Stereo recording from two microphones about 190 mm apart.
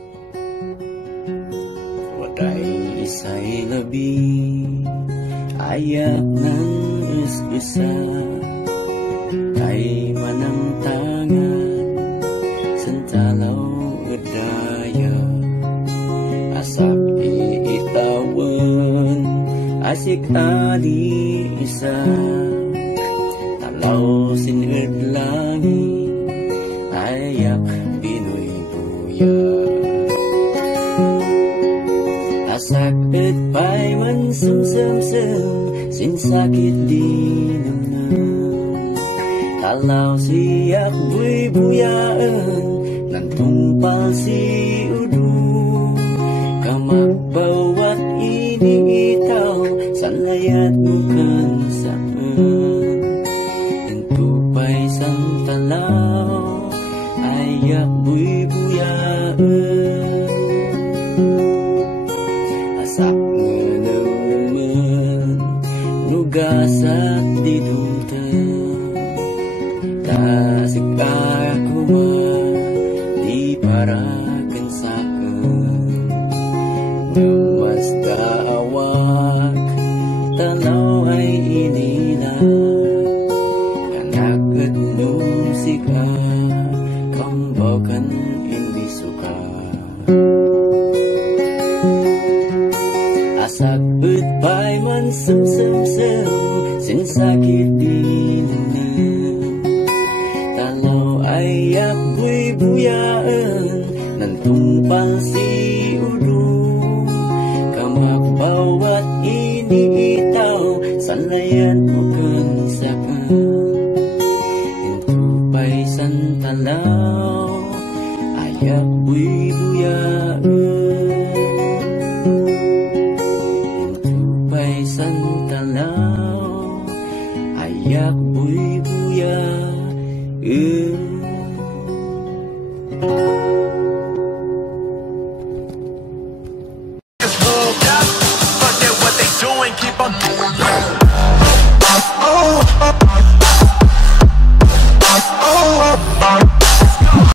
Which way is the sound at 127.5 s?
45° left (ahead or behind).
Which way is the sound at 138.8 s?
Centre (ahead or behind).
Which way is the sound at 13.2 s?
45° left (ahead or behind).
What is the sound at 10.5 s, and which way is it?
Music, 40° left (ahead or behind).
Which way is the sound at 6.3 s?
35° left (ahead or behind).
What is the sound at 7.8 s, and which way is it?
Music, 45° left (ahead or behind).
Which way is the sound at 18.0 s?
40° left (ahead or behind).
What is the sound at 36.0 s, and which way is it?
Speech, 45° left (ahead or behind).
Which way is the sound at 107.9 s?
45° left (ahead or behind).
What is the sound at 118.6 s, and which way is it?
Music, 45° left (ahead or behind).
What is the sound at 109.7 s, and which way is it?
Music, centre (ahead or behind).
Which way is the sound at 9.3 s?
60° left (ahead or behind).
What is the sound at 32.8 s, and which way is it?
Music, 45° left (ahead or behind).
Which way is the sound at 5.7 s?
55° left (ahead or behind).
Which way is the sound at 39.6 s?
45° left (ahead or behind).